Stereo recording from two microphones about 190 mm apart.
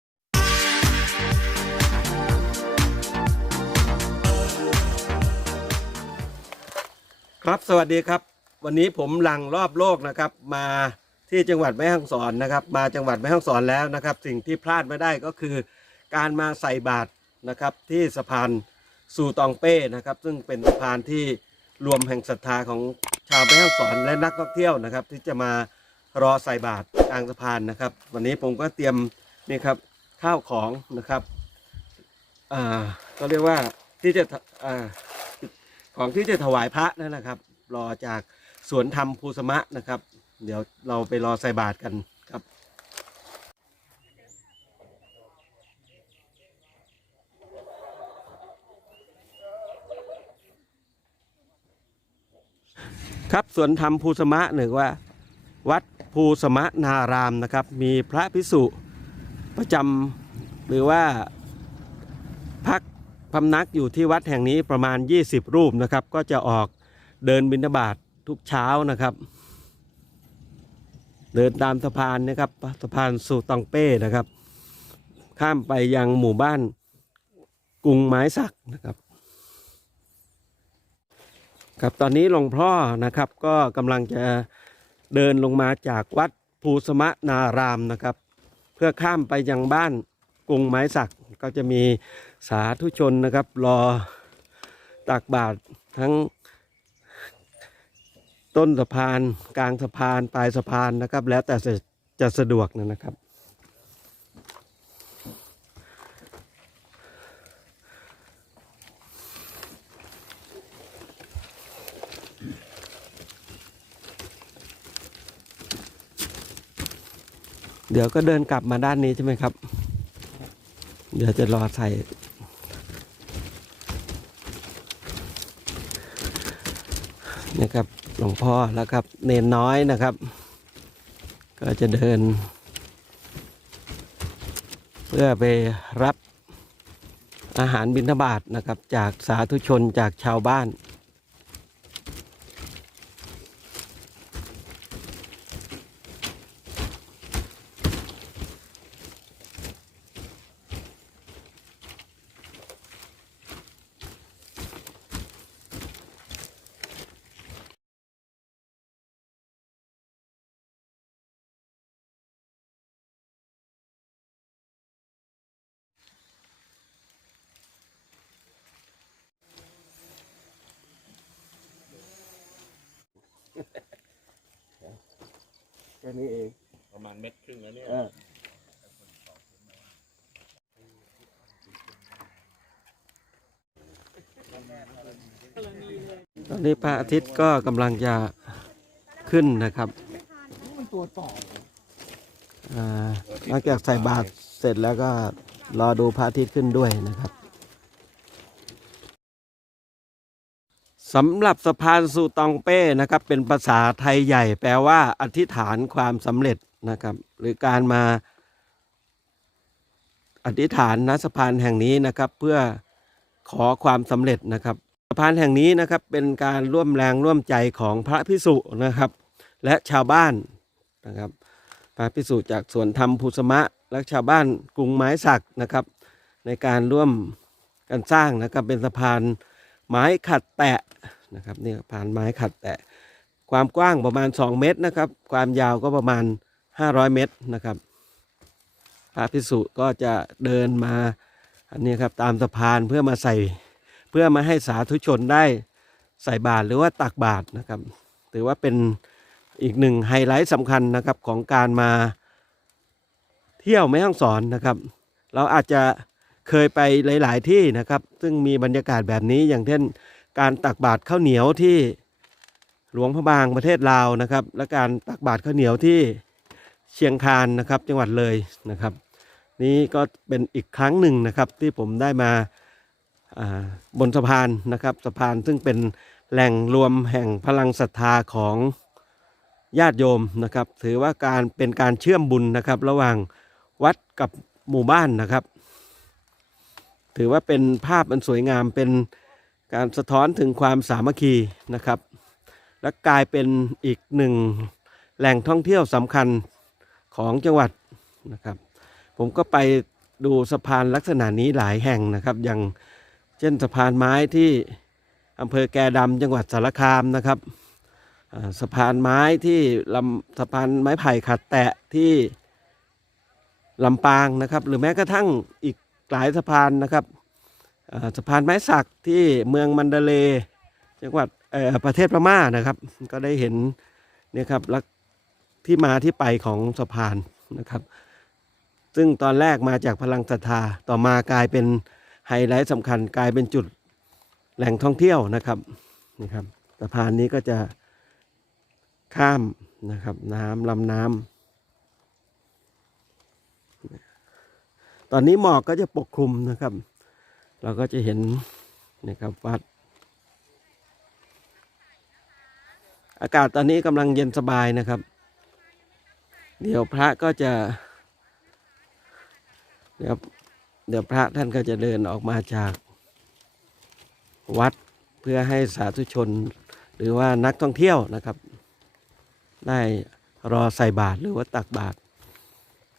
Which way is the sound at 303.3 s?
Centre (ahead or behind).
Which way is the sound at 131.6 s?
Centre (ahead or behind).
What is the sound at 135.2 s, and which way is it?
Speech, centre (ahead or behind).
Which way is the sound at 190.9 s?
40° left (ahead or behind).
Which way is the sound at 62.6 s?
Centre (ahead or behind).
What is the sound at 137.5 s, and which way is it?
Speech, centre (ahead or behind).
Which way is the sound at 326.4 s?
Centre (ahead or behind).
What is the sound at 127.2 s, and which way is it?
Speech, centre (ahead or behind).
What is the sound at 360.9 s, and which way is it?
Speech, centre (ahead or behind).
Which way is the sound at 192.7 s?
15° left (ahead or behind).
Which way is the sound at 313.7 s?
Centre (ahead or behind).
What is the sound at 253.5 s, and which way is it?
A man's voice, 5° left (ahead or behind).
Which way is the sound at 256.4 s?
Centre (ahead or behind).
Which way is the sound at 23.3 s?
Centre (ahead or behind).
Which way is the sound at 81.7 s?
5° left (ahead or behind).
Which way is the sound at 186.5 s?
Centre (ahead or behind).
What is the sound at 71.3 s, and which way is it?
Speech, centre (ahead or behind).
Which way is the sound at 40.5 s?
Centre (ahead or behind).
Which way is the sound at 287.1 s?
Centre (ahead or behind).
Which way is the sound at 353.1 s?
5° left (ahead or behind).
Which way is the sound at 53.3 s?
Centre (ahead or behind).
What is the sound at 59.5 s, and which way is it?
Speech, centre (ahead or behind).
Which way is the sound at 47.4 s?
35° right (ahead or behind).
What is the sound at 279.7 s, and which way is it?
Speech, centre (ahead or behind).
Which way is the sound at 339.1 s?
5° left (ahead or behind).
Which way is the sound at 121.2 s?
Centre (ahead or behind).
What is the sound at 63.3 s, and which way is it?
Speech, centre (ahead or behind).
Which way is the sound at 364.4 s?
Centre (ahead or behind).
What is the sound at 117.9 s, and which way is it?
Speech, centre (ahead or behind).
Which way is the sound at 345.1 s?
20° left (ahead or behind).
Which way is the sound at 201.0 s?
Centre (ahead or behind).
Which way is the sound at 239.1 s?
Centre (ahead or behind).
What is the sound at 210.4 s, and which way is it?
Speech, centre (ahead or behind).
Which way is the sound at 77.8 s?
Centre (ahead or behind).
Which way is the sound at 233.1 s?
Centre (ahead or behind).